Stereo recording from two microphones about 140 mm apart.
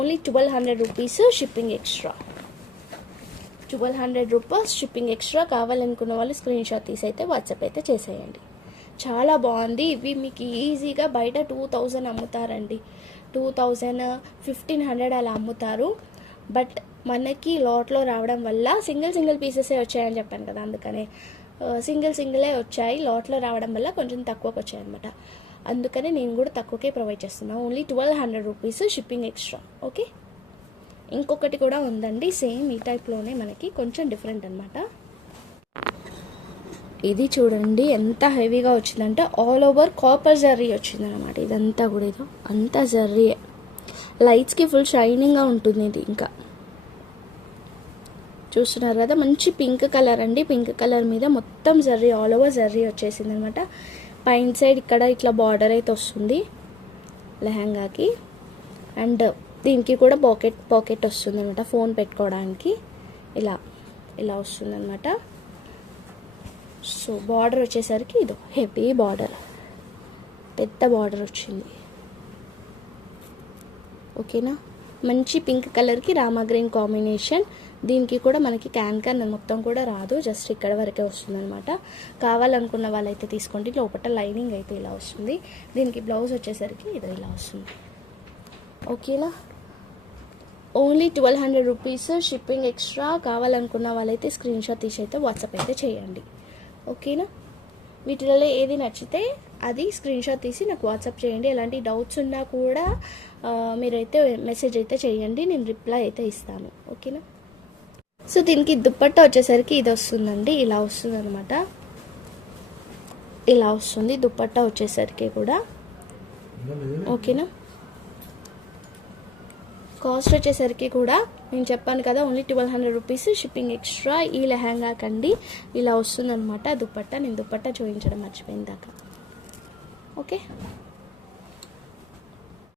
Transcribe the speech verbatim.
only twelve hundred rupees shipping extra. twelve hundred rupees shipping extra కావాలనుకున్న వాళ్ళు screen shot తీసి అయితే WhatsApp అయితే చేసేయండి. చాలా బాగుంది. ఇవి మీకు ఈజీగా బయట two thousand అమ్ముతారండి, two thousand fifteen hundred అలా అమ్ముతారు. బట్ మనకి లాట్లో రావడం వల్ల సింగిల్ సింగిల్ పీసెసే వచ్చాయని చెప్పాను కదా, అందుకనే సింగిల్ సింగిలే వచ్చాయి. లాట్లో రావడం వల్ల కొంచెం తక్కువకి వచ్చాయి అనమాట. అందుకనే నేను కూడా తక్కువకే ప్రొవైడ్ చేస్తున్నాను. Only twelve hundred rupees shipping extra. Okay, ఇంకొకటి కూడా ఉందండి సేమ్ ఈ టైప్లోనే, మనకి కొంచెం డిఫరెంట్ అనమాట. ఇది చూడండి ఎంత హెవీగా వచ్చిందంటే ఆల్ ఓవర్ కాపర్ జర్రీ వచ్చిందనమాట. ఇదంతా కూడా ఇదో అంతా జర్రీ, లైట్స్కి ఫుల్ షైనింగ్గా ఉంటుంది. ఇది ఇంకా చూస్తున్నారు కదా, మంచి పింక్ కలర్ అండి. పింక్ కలర్ మీద మొత్తం జర్రీ, ఆల్ ఓవర్ జర్రీ వచ్చేసింది అనమాట. పైన సైడ్ ఇక్కడ ఇట్లా బార్డర్ అయితే వస్తుంది లెహంగాకి, అండ్ దీనికి కూడా పాకెట్ పాకెట్ వస్తుంది అనమాట, ఫోన్ పెట్టుకోవడానికి ఇలా ఇలా వస్తుంది అనమాట. సో బార్డర్ వచ్చేసరికి ఇదో హెవీ బార్డర్, పెద్ద బార్డర్ వచ్చింది. ఓకేనా, మంచి పింక్ కలర్కి రామా గ్రీన్ కాంబినేషన్. దీనికి కూడా మనకి క్యాన్ క్యాన్ మొత్తం కూడా రాదు, జస్ట్ ఇక్కడ వరకే వస్తుంది అనమాట. కావాలనుకున్న వాళ్ళైతే తీసుకోండి. లోపల లైనింగ్ అయితే ఇలా వస్తుంది. దీనికి బ్లౌజ్ వచ్చేసరికి ఇది ఇలా వస్తుంది. ఓకేనా, only twelve hundred rupees shipping extra. కావాలనుకున్న వాళ్ళైతే స్క్రీన్ షాట్ తీసి అయితే వాట్సాప్ అయితే చేయండి. ఓకేనా, వీటిలో ఏది నచ్చితే అది స్క్రీన్ షాట్ తీసి నాకు వాట్సాప్ చేయండి. ఎలాంటి డౌట్స్ ఉన్నా కూడా మీరైతే మెసేజ్ అయితే చేయండి, నేను రిప్లై అయితే ఇస్తాను. ఓకేనా, సో దీనికి దుప్పట్టా వచ్చేసరికి ఇది వస్తుందండి, ఇలా వస్తుంది అనమాట. ఇలా వస్తుంది దుప్పట్టా వచ్చేసరికి కూడా. ఓకేనా, కాస్ట్ వచ్చేసరికి కూడా నేను చెప్పాను కదా only twelve hundred rupees shipping extra. ఈ లెహంగా కండి ఇలా వస్తుంది అనమాట దుప్పట్టా. నేను దుప్పట్టా చూపించడం మర్చిపోయింది దాకా. ఓకే.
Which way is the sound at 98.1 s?
40° left (ahead or behind).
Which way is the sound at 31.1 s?
40° left (ahead or behind).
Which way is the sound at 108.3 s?
50° left (ahead or behind).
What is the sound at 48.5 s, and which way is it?
Speech, 35° left (ahead or behind).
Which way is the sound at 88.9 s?
35° left (ahead or behind).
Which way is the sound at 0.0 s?
50° left (ahead or behind).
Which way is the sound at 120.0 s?
45° left (ahead or behind).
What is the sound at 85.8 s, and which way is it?
Speech, 65° left (ahead or behind).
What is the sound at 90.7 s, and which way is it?
A woman's voice, 45° left (ahead or behind).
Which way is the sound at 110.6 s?
60° left (ahead or behind).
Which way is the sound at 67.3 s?
55° left (ahead or behind).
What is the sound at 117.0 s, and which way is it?
A woman's voice, 50° left (ahead or behind).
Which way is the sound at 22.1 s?
50° left (ahead or behind).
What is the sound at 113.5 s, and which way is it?
A woman's voice, 55° left (ahead or behind).